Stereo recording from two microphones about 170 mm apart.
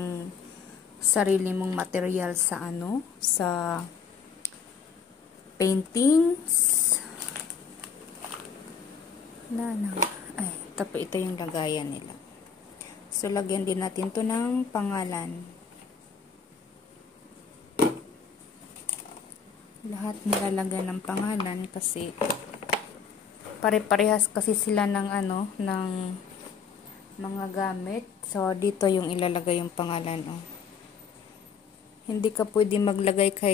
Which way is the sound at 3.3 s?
10° left (ahead or behind).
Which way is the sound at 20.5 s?
5° left (ahead or behind).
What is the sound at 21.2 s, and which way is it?
A woman's voice, 30° left (ahead or behind).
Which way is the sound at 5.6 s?
20° left (ahead or behind).